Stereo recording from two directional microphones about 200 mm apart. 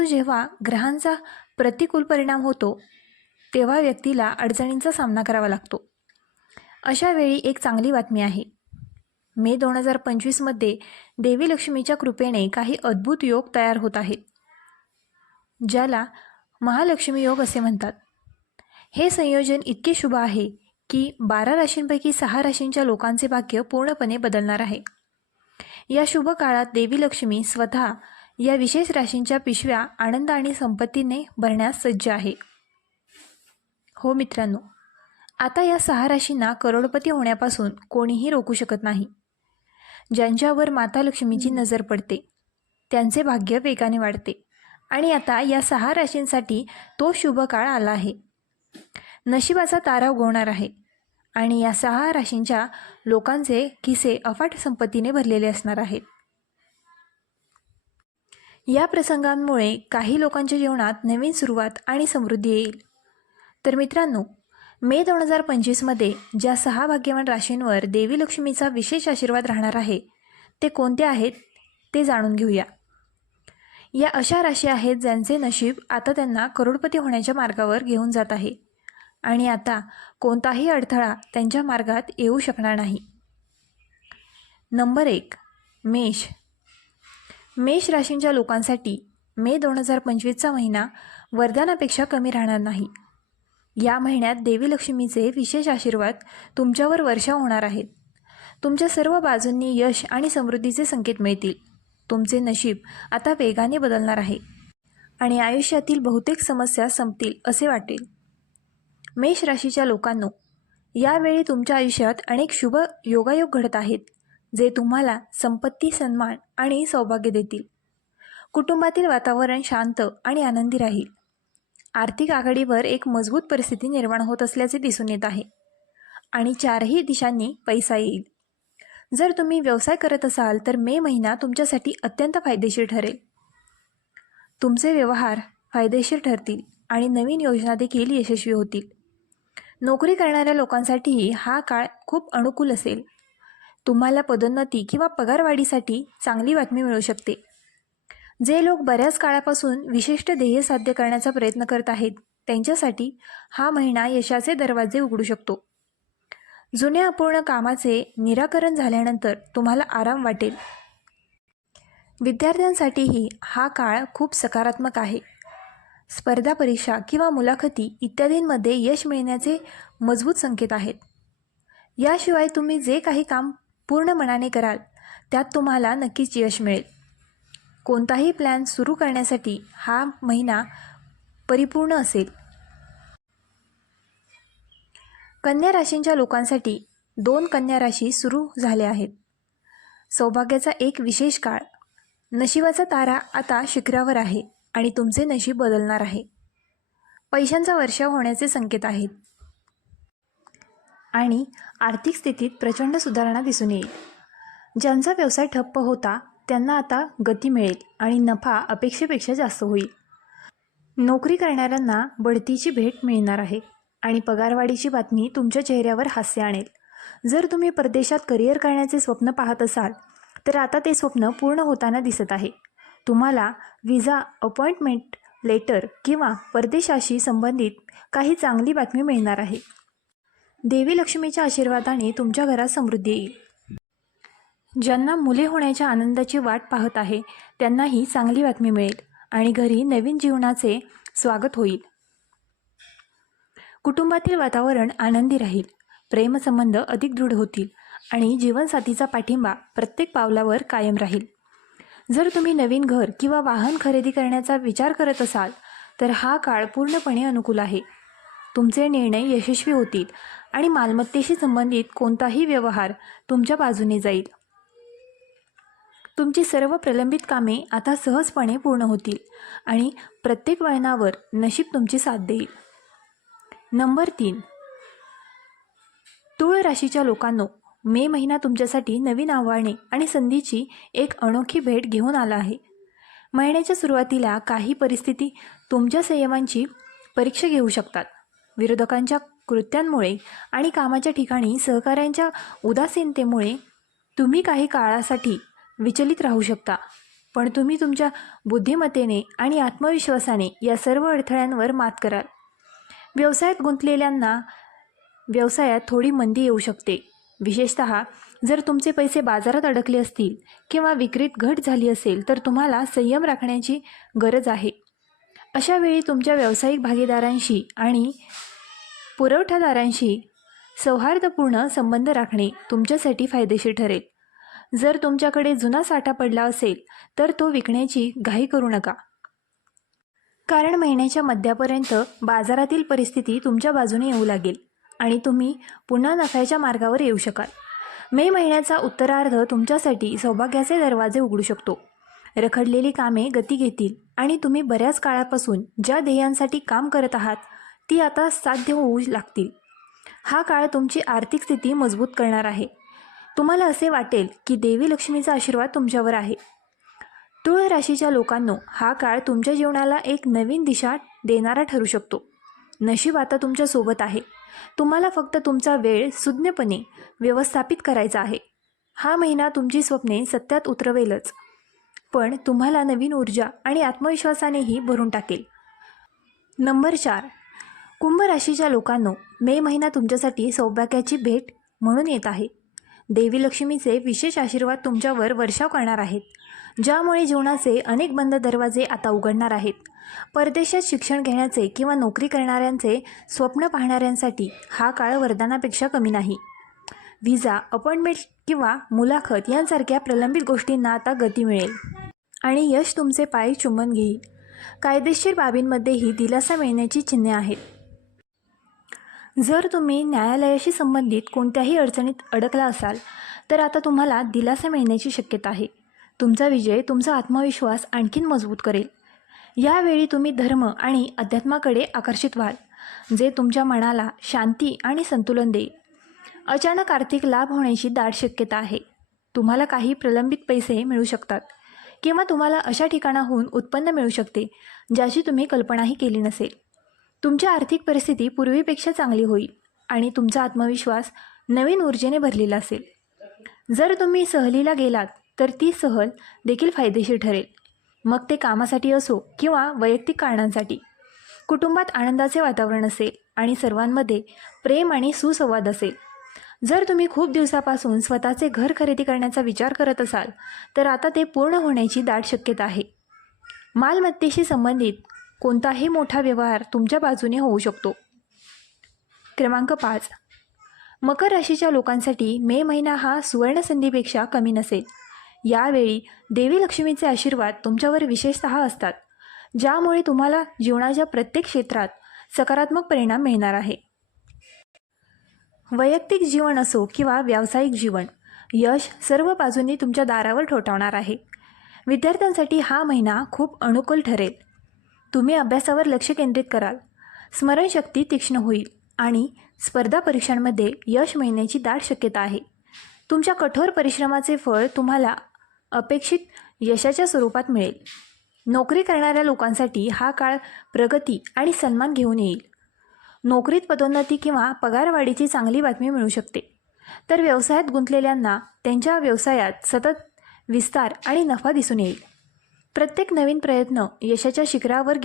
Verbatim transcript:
जेव्हा ग्रहांचा प्रतिकूल परिणाम होतो तेव्हा व्यक्तीला अडचणींचा सामना करावा लागतो. अशा वेळी एक चांगली बातमी आहे. मे दोन हजार पंचवीसमध्ये देवी लक्ष्मीच्या कृपेने काही अद्भुत योग तयार होत आहेत, ज्याला महालक्ष्मी योग असे म्हणतात. हे संयोजन इतके शुभ आहे की बारा राशींपैकी सहा राशींच्या लोकांचे भाग्य पूर्णपणे बदलणार आहे. या शुभ काळात देवी लक्ष्मी स्वतः या विशेष राशींच्या पिशव्या आनंद आणि संपत्तीने भरण्यास सज्ज आहे. हो मित्रांनो, आता या सहा राशींना करोडपती होण्यापासून कोणीही रोखू शकत नाही. ज्यांच्यावर माता लक्ष्मीची नजर पडते त्यांचे भाग्य वेगाने वाढते आणि आता या सहा राशींसाठी तो शुभ काळ आला आहे. नशिबाचा तारा उगवणार आहे आणि या सहा राशींच्या लोकांचे खिसे अफाट संपत्तीने भरलेले असणार आहेत. या प्रसंगांमुळे काही लोकांच्या जीवनात नवीन सुरुवात आणि समृद्धी येईल. तर मित्रांनो, मे दोन हजार पंचवीसमध्ये ज्या सहा भाग्यवान राशींवर देवी लक्ष्मीचा विशेष आशीर्वाद राहणार आहे ते कोणते आहेत ते जाणून घेऊया. या अशा राशी आहेत ज्यांचे नशीब आता त्यांना करोडपती होण्याच्या मार्गावर घेऊन जात आहे आणि आता कोणताही अडथळा त्यांच्या मार्गात येऊ शकणार नाही. नंबर एक, मेष. मेष राशींच्या लोकांसाठी मे दोन हजार पंचवीसचा महिना वरदानापेक्षा कमी राहणार नाही. या महिन्यात देवी लक्ष्मीचे विशेष आशीर्वाद तुमच्यावर वर्षाव होणार आहेत. तुमच्या सर्व बाजूंनी यश आणि समृद्धीचे संकेत मिळतील. तुमचे नशीब आता वेगाने बदलणार आहे आणि आयुष्यातील बहुतेक समस्या संपतील असे वाटेल. मेष राशीच्या लोकांनो, यावेळी तुमच्या आयुष्यात अनेक शुभ योगायोग घडत आहेत जे तुम्हाला संपत्ती, सन्मान आणि सौभाग्य देतील. कुटुंबातील वातावरण शांत आणि आनंदी राहील. आर्थिक आघाडीवर एक मजबूत परिस्थिती निर्माण होत असल्याचे दिसून येत आहे आणि चारही दिशांनी पैसा येईल. जर तुम्ही व्यवसाय करत असाल तर मे महिना तुमच्यासाठी अत्यंत फायदेशीर ठरेल. तुमचे व्यवहार फायदेशीर ठरतील आणि नवीन योजना देखील यशस्वी होतील. नोकरी करणाऱ्या लोकांसाठीही हा काळ खूप अनुकूल असेल. तुम्हाला पदोन्नती किंवा पगारवाढीसाठी चांगली बातमी मिळू शकते. जे लोक बऱ्याच काळापासून विशिष्ट ध्येय साध्य करण्याचा प्रयत्न करत आहेत त्यांच्यासाठी हा महिना यशाचे दरवाजे उघडू शकतो. जुन्या अपूर्ण कामाचे निराकरण झाल्यानंतर तुम्हाला आराम वाटेल. विद्यार्थ्यांसाठीही हा काळ खूप सकारात्मक आहे. स्पर्धा परीक्षा किंवा मुलाखती इत्यादींमध्ये यश मिळण्याचे मजबूत संकेत आहेत. याशिवाय तुम्ही जे काही काम पूर्ण मनाने कराल त्यात तुम्हाला नक्कीच यश मिळेल. कोणताही प्लॅन सुरू करण्यासाठी हा महिना परिपूर्ण असेल. कन्या राशींच्या लोकांसाठी दोन कन्या राशी सुरू झाल्या आहेत. सौभाग्याचा एक विशेष काळ. नशिबाचा तारा आता शिखरावर आहे आणि तुमचे नशीब बदलणार आहे. पैशांचा वर्षाव होण्याचे संकेत आहेत आणि आर्थिक स्थितीत प्रचंड सुधारणा दिसून येईल. ज्यांचा व्यवसाय ठप्प होता त्यांना आता गती मिळेल आणि नफा अपेक्षेपेक्षा जास्त होईल. नोकरी करणाऱ्यांना बढतीची भेट मिळणार आहे आणि पगारवाढीची बातमी तुमच्या चेहऱ्यावर हास्य आणेल. जर तुम्ही परदेशात करिअर करण्याचे स्वप्न पाहत असाल तर आता ते स्वप्न पूर्ण होताना दिसत आहे. तुम्हाला विजा अपॉइंटमेंट लेटर किंवा परदेशाशी संबंधित काही चांगली बातमी मिळणार आहे. देवी लक्ष्मीच्या आशीर्वादाने तुमच्या घरात समृद्धी येईल. ज्यांना मुले होण्याच्या आनंदाची वाट पाहत आहे त्यांनाही चांगली बातमी मिळेल आणि घरी नवीन जीवनाचे स्वागत होईल. कुटुंबातील वातावरण आनंदी राहील. प्रेमसंबंध अधिक दृढ होतील आणि जीवनसाथीचा पाठिंबा प्रत्येक पावलावर कायम राहील. जर तुम्ही नवीन घर किंवा वाहन खरेदी करण्याचा विचार करत असाल तर हा काळ पूर्णपणे अनुकूल आहे. तुमचे निर्णय यशस्वी होतील आणि मालमत्तेशी संबंधित कोणताही व्यवहार तुमच्या बाजूने जाईल. तुमची सर्व प्रलंबित कामे आता सहजपणे पूर्ण होतील आणि प्रत्येक वळणावर नशीब तुमची साथ देईल. नंबर तीन, तुळ राशीच्या लोकांनो, मे महिना तुमच्यासाठी नवीन आव्हाने आणि संधीची एक अनोखी भेट घेऊन आला आहे. महिन्याच्या सुरुवातीला काही परिस्थिती तुमच्या संयमांची परीक्षा घेऊ शकतात. विरोधकांच्या कृत्यांमुळे आणि कामाच्या ठिकाणी सहकाऱ्यांच्या उदासीनतेमुळे तुम्ही काही काळासाठी विचलित राहू शकता. पण तुम्ही तुमच्या बुद्धिमत्तेने आणि आत्मविश्वासाने या सर्व अडथळ्यांवर मात कराल. व्यवसायात गुंतलेल्यांना व्यवसायात थोडी मंदी येऊ शकते, विशेषतः जर तुमचे पैसे बाजारात अडकले असतील किंवा विक्रीत घट झाली असेल तर तुम्हाला संयम राखण्याची गरज आहे. अशा वेळी तुमच्या व्यावसायिक भागीदारांशी आणि पुरवठादारांशी सौहार्दपूर्ण संबंध राखणे तुमच्यासाठी फायदेशीर ठरेल. जर तुमच्याकडे जुना साठा पडला असेल तर तो विकण्याची घाई करू नका, कारण महिन्याच्या मध्यापर्यंत बाजारातील परिस्थिती तुमच्या बाजूने येऊ लागेल आणि तुम्ही पुन्हा नफ्याच्या मार्गावर येऊ शकाल. मे महिन्याचा उत्तरार्ध तुमच्यासाठी सौभाग्याचे दरवाजे उघडू शकतो. रखडलेली कामे गती घेतील आणि तुम्ही बऱ्याच काळापासून ज्या ध्येयांसाठी काम करत आहात ती आता साध्य होऊ लागतील. हा काळ तुमची आर्थिक स्थिती मजबूत करणार आहे. तुम्हाला असे वाटेल की देवी लक्ष्मीचा आशीर्वाद तुमच्यावर आहे. तुळ राशीच्या लोकांनो, हा काळ तुमच्या जीवनाला एक नवीन दिशा देणारा ठरू शकतो. नशीब आता तुमच्या सोबत आहे. तुम्हाला फक्त तुमचा वेळ सुज्ञपणे व्यवस्थापित करायचा आहे. हा महिना तुमची स्वप्ने सत्यात उतरवेलच, पण तुम्हाला नवीन ऊर्जा आणि आत्मविश्वासानेही भरून टाकेल. नंबर चार, कुंभ राशीच्या लोकांनो, मे महिना तुमच्यासाठी सौभाग्याची भेट म्हणून येत आहे. देवी लक्ष्मीचे विशेष आशीर्वाद तुमच्यावर वर्षाव करणार आहेत, ज्यामुळे जीवनाचे अनेक बंद दरवाजे आता उघडणार आहेत. परदेशात शिक्षण घेण्याचे किंवा नोकरी करणाऱ्यांचे स्वप्न पाहणाऱ्यांसाठी हा काळ वरदानापेक्षा कमी नाही. व्हिसा, अपॉइंटमेंट किंवा मुलाखत यांसारख्या प्रलंबित गोष्टींना आता गती मिळेल आणि यश तुमचे पाय चुंबन घेईल. कायदेशीर बाबींमध्येही दिलासा मिळण्याची चिन्हे आहेत. जर तुम्ही न्यायालयाशी संबंधित कोणत्याही अडचणीत अडकला असाल तर आता तुम्हाला दिलासा मिळण्याची शक्यता आहे. तुमचा विजय तुमचा आत्मविश्वास आणखीन मजबूत करेल. यावेळी तुम्ही धर्म आणि अध्यात्माकडे आकर्षित व्हाल, जे तुमच्या मनाला शांती आणि संतुलन देईल. अचानक आर्थिक लाभ होण्याची दाट शक्यता आहे. तुम्हाला काही प्रलंबित पैसे मिळू शकतात किंवा तुम्हाला अशा ठिकाणाहून उत्पन्न मिळू शकते ज्याची तुम्ही कल्पनाही केली नसेल. तुमची आर्थिक परिस्थिती पूर्वीपेक्षा चांगली होईल आणि तुमचा आत्मविश्वास नवीन ऊर्जेने भरलेला असेल. जर तुम्ही सहलीला गेलात तर ती सहल देखील फायदेशीर ठरेल, मग ते कामासाठी असो किंवा वैयक्तिक कारणांसाठी. कुटुंबात आनंदाचे वातावरण असेल आणि सर्वांमध्ये प्रेम आणि सुसंवाद असेल. जर तुम्ही खूप दिवसापासून स्वतःचे घर खरेदी करण्याचा विचार करत असाल तर आता ते पूर्ण होण्याची दाट शक्यता आहे. मालमत्तेशी संबंधित कोणताही मोठा व्यवहार तुमच्या बाजूने होऊ शकतो. क्रमांक पाच, मकर राशीच्या लोकांसाठी मे महिना हा सुवर्णसंधीपेक्षा कमी नसेल. यावेळी देवी लक्ष्मीचे आशीर्वाद तुमच्यावर विशेषतः असतात, ज्यामुळे तुम्हाला जीवनाच्या प्रत्येक क्षेत्रात सकारात्मक परिणाम मिळणार आहे. वैयक्तिक जीवन असो किंवा व्यावसायिक जीवन, यश सर्व बाजूंनी तुमच्या दारावर ठोठावणार आहे. विद्यार्थ्यांसाठी हा महिना खूप अनुकूल ठरेल. तुम्ही अभ्यासावर लक्ष केंद्रित कराल, स्मरणशक्ती तीक्ष्ण होईल आणि स्पर्धा परीक्षांमध्ये यश मिळण्याची दाट शक्यता आहे. तुमच्या कठोर परिश्रमाचे फळ तुम्हाला अपेक्षित यशाच्या स्वरूपात मिळेल. नोकरी करणाऱ्या लोकांसाठी हा काळ प्रगती आणि सन्मान घेऊन येईल. नोकरीत पदोन्नती किंवा पगारवाढीची चांगली बातमी मिळू शकते. तर व्यवसायात गुंतलेल्यांना त्यांच्या व्यवसायात सतत विस्तार आणि नफा दिसून येईल. प्रत्येक नवीन प्रयत्न यशाच्या शिखरावर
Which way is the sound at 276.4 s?
40° left (ahead or behind).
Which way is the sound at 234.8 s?
40° left (ahead or behind).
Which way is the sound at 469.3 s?
40° left (ahead or behind).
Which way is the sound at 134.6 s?
45° left (ahead or behind).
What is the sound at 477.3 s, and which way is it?
A woman's voice, 40° left (ahead or behind).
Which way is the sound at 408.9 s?
40° left (ahead or behind).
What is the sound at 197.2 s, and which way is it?
Speech, 45° left (ahead or behind).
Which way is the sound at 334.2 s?
40° left (ahead or behind).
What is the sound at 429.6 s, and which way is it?
A woman's voice, 35° left (ahead or behind).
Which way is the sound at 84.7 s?
40° left (ahead or behind).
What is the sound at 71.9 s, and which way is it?
Speech, 40° left (ahead or behind).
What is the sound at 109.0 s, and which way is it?
A woman's voice, 45° left (ahead or behind).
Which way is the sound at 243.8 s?
40° left (ahead or behind).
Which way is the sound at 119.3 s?
45° left (ahead or behind).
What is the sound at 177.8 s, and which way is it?
A woman's voice, 45° left (ahead or behind).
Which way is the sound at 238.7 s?
45° left (ahead or behind).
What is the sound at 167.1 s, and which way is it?
A woman's voice, 45° left (ahead or behind).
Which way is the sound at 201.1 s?
35° left (ahead or behind).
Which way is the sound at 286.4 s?
40° left (ahead or behind).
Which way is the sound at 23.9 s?
45° left (ahead or behind).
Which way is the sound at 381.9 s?
40° left (ahead or behind).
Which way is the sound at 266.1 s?
40° left (ahead or behind).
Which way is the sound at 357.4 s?
40° left (ahead or behind).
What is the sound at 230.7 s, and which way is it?
Speech, 40° left (ahead or behind).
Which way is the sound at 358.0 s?
40° left (ahead or behind).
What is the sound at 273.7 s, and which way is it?
A woman's voice, 35° left (ahead or behind).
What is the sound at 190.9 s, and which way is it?
Speech, 45° left (ahead or behind).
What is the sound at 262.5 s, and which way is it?
A woman's voice, 40° left (ahead or behind).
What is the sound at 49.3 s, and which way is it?
A woman's voice, 45° left (ahead or behind).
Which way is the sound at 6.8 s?
45° left (ahead or behind).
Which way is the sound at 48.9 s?
45° left (ahead or behind).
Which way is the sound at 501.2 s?
40° left (ahead or behind).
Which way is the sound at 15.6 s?
40° left (ahead or behind).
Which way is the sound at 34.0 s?
45° left (ahead or behind).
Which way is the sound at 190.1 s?
45° left (ahead or behind).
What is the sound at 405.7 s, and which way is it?
A woman's voice, 40° left (ahead or behind).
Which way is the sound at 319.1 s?
40° left (ahead or behind).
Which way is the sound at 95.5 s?
45° left (ahead or behind).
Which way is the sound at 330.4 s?
40° left (ahead or behind).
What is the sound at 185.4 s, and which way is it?
A woman's voice, 45° left (ahead or behind).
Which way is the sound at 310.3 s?
45° left (ahead or behind).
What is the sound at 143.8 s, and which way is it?
A woman's voice, 45° left (ahead or behind).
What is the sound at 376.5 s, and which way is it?
A woman's voice, 35° left (ahead or behind).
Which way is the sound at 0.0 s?
40° left (ahead or behind).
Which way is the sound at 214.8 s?
40° left (ahead or behind).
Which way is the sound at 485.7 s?
40° left (ahead or behind).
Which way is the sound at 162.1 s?
45° left (ahead or behind).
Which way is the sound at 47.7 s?
45° left (ahead or behind).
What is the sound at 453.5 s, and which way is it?
A woman's voice, 40° left (ahead or behind).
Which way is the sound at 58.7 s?
40° left (ahead or behind).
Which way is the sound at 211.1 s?
35° left (ahead or behind).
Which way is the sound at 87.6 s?
45° left (ahead or behind).